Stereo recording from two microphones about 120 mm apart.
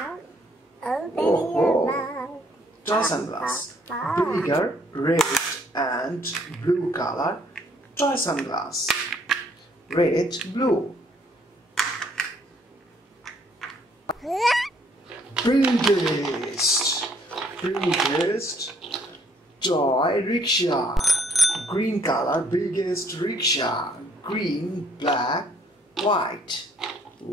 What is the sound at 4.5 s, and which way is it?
A man's voice, 30° left (ahead or behind).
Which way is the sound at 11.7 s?
5° left (ahead or behind).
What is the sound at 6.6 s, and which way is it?
A man's voice, 30° left (ahead or behind).